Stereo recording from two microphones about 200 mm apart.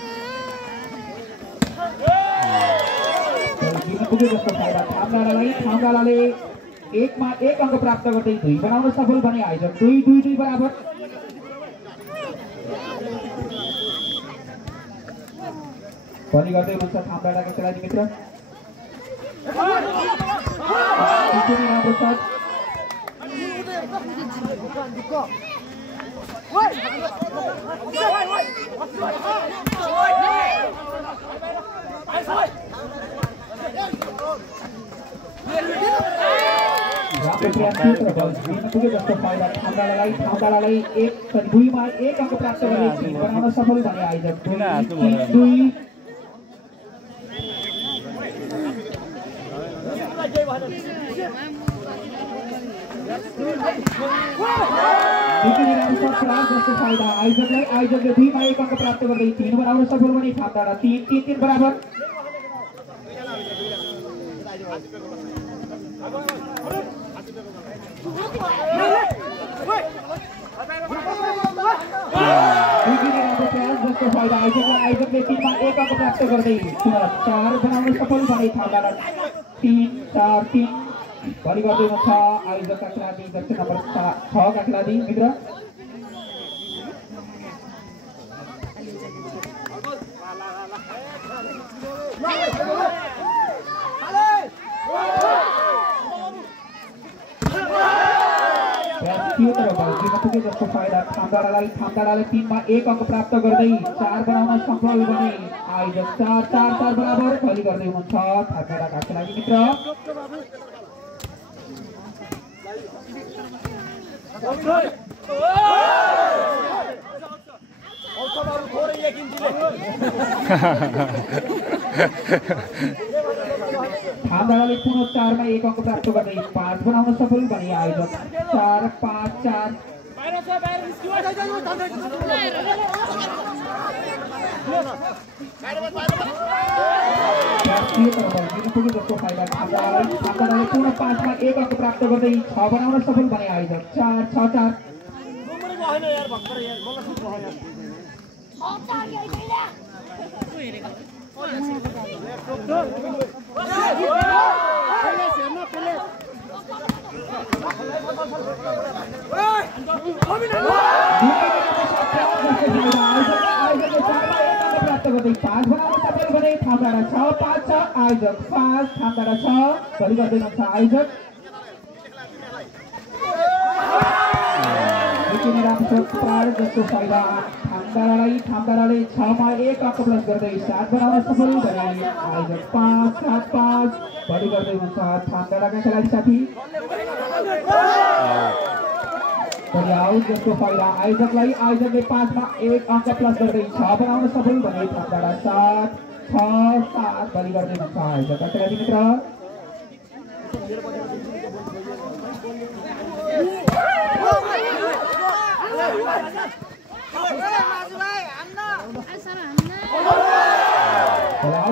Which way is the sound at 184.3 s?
45° left (ahead or behind).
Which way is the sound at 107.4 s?
40° left (ahead or behind).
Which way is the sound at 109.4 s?
40° left (ahead or behind).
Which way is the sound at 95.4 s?
30° left (ahead or behind).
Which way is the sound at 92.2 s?
40° right (ahead or behind).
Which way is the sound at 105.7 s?
40° left (ahead or behind).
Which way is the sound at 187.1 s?
15° left (ahead or behind).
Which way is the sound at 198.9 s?
45° left (ahead or behind).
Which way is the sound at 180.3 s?
45° left (ahead or behind).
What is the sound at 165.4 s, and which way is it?
Speech, 40° left (ahead or behind).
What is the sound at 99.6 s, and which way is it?
Speech, 25° left (ahead or behind).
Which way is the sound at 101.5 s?
40° left (ahead or behind).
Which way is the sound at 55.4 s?
25° left (ahead or behind).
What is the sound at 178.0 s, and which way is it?
Speech, 40° left (ahead or behind).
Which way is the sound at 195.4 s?
40° left (ahead or behind).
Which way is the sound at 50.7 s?
40° right (ahead or behind).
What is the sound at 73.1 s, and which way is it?
A man's voice, 40° left (ahead or behind).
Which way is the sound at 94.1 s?
10° left (ahead or behind).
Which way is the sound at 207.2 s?
30° right (ahead or behind).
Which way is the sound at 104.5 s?
25° left (ahead or behind).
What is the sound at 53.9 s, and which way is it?
Basketball bounce, centre (ahead or behind).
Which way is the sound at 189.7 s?
40° left (ahead or behind).